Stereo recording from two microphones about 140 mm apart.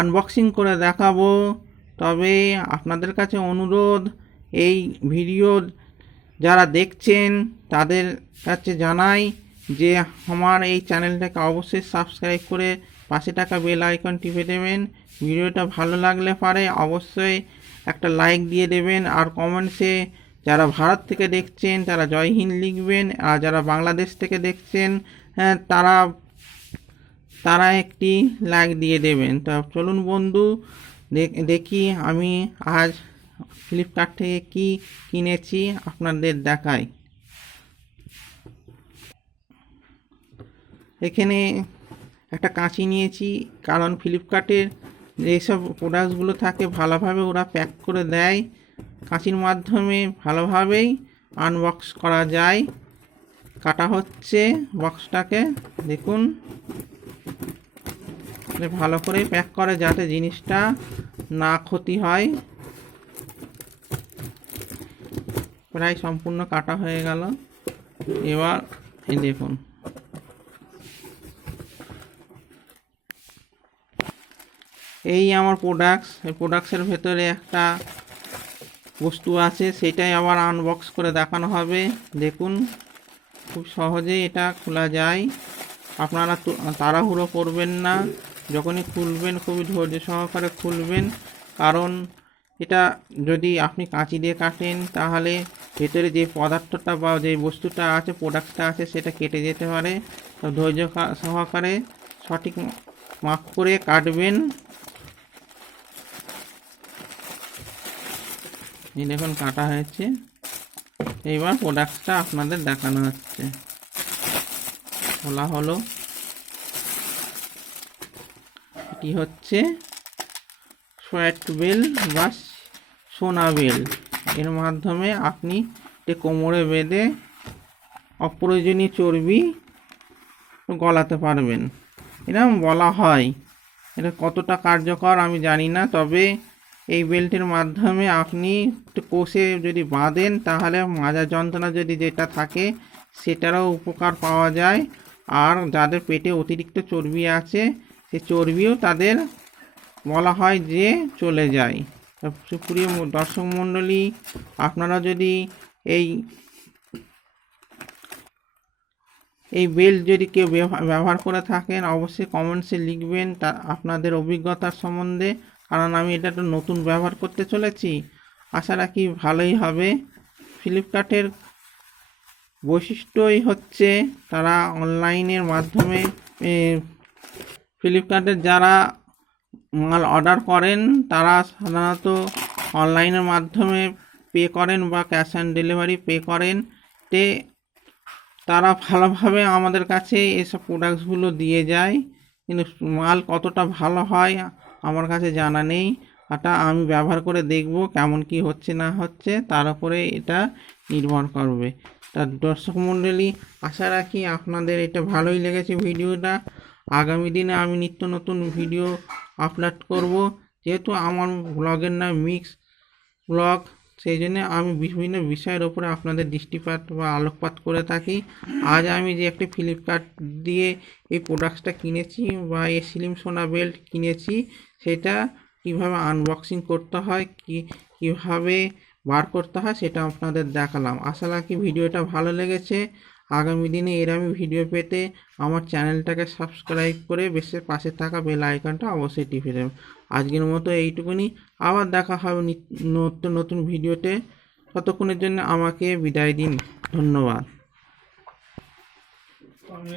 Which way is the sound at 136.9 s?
5° left (ahead or behind).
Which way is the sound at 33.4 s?
15° right (ahead or behind).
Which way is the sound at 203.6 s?
20° right (ahead or behind).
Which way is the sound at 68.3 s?
Centre (ahead or behind).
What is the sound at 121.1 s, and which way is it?
Speech, centre (ahead or behind).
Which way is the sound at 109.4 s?
5° right (ahead or behind).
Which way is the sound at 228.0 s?
5° left (ahead or behind).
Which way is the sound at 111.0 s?
Centre (ahead or behind).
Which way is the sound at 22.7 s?
Centre (ahead or behind).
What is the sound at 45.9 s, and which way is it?
Speech, centre (ahead or behind).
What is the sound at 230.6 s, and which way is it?
Speech, 15° right (ahead or behind).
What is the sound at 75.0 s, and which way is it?
Speech, centre (ahead or behind).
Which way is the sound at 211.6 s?
5° left (ahead or behind).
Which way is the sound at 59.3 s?
5° left (ahead or behind).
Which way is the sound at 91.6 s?
Centre (ahead or behind).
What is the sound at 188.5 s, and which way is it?
Speech, centre (ahead or behind).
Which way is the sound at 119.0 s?
Centre (ahead or behind).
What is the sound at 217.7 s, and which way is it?
Speech, 5° left (ahead or behind).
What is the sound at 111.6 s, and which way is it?
Speech, 10° right (ahead or behind).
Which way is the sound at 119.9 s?
20° left (ahead or behind).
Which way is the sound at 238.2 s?
Centre (ahead or behind).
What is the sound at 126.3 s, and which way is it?
Speech, centre (ahead or behind).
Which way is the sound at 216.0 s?
10° left (ahead or behind).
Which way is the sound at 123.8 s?
25° left (ahead or behind).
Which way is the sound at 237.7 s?
20° right (ahead or behind).